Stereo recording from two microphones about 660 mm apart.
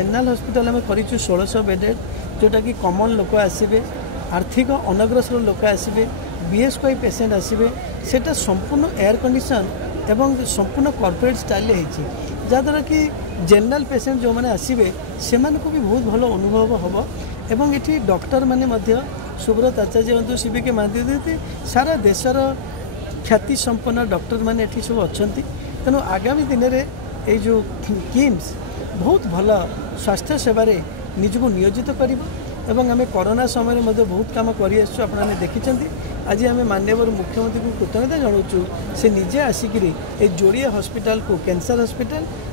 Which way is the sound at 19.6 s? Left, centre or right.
Left.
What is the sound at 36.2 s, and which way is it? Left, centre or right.
Speech, left.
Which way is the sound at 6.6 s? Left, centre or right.
Left.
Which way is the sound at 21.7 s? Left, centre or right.
Left.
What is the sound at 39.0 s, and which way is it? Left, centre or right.
Speech, left.